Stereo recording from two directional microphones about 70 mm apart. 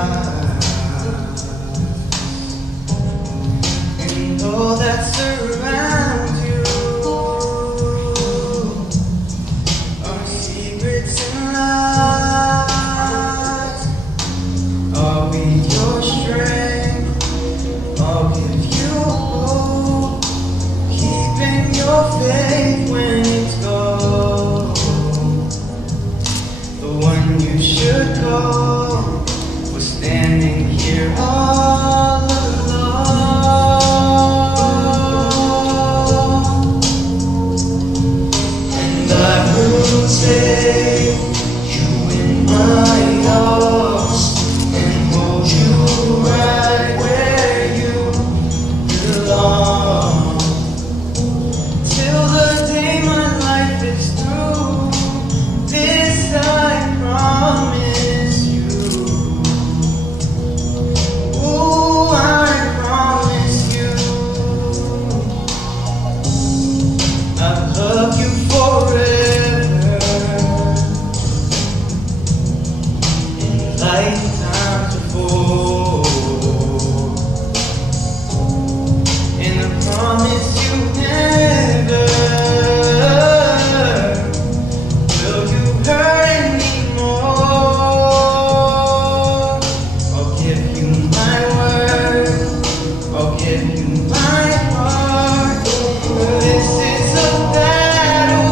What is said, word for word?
and all that surrounds you are secrets and lies. I'll be your strength, I'll give you hope, keeping your faith when it's gone. The one you should call was standing here all alone, and I will take you in my arms and hold you right where you belong, till the day my life is through. This I promise you. Oh, I promise you. I'll love you forever, in lifetimes before, and I promise you never will you hurt anymore. I'll give you my word, I'll give you my heart. This is a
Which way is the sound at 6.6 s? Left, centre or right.
Centre.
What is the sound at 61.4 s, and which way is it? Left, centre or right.
Music, right.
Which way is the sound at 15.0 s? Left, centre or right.
Centre.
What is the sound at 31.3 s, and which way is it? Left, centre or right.
Music, centre.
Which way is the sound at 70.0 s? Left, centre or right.
Centre.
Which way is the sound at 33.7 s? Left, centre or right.
Centre.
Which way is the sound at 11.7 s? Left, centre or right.
Right.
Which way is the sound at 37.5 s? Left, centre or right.
Centre.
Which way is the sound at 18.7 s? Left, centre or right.
Centre.